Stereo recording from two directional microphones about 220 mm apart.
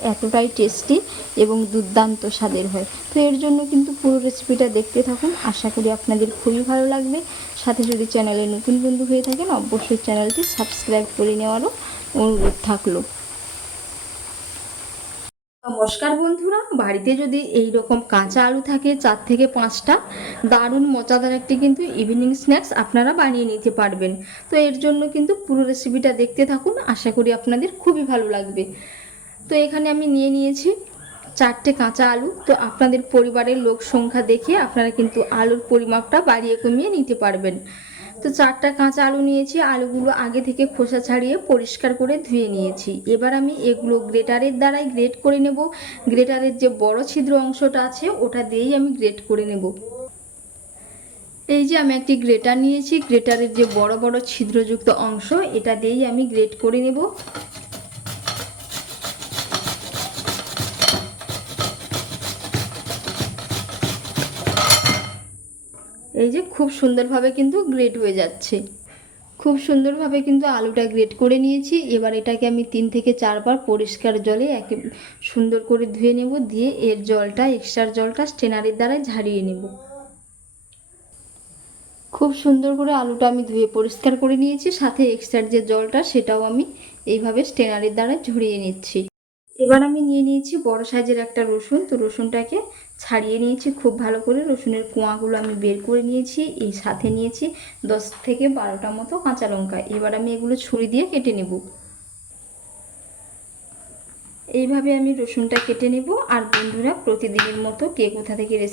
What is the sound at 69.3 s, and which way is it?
A woman's voice, 40° right (ahead or behind).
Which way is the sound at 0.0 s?
15° right (ahead or behind).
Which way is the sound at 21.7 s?
50° right (ahead or behind).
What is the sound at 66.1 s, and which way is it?
A woman's voice, 50° right (ahead or behind).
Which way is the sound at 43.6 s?
50° right (ahead or behind).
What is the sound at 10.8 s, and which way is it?
Speech, 25° right (ahead or behind).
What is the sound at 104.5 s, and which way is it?
A woman's voice, 50° right (ahead or behind).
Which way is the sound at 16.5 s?
50° right (ahead or behind).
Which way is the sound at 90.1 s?
55° right (ahead or behind).